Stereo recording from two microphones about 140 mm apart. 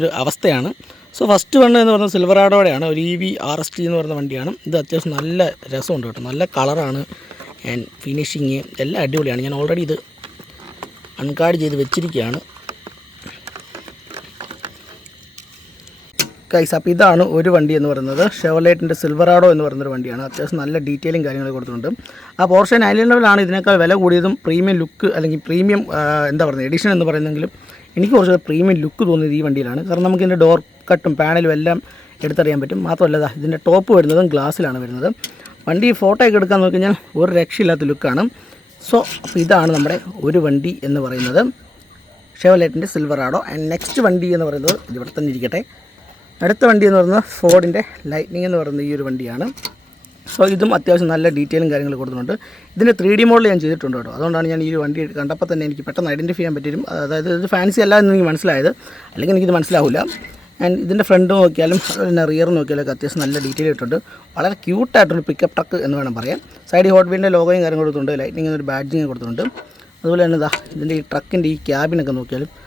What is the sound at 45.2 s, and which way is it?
Speech, 20° right (ahead or behind).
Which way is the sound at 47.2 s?
15° right (ahead or behind).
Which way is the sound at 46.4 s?
5° right (ahead or behind).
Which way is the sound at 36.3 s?
5° left (ahead or behind).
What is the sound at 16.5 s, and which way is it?
Speech, centre (ahead or behind).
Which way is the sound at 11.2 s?
Centre (ahead or behind).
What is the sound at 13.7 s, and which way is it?
Printer, 45° right (ahead or behind).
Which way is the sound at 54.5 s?
5° left (ahead or behind).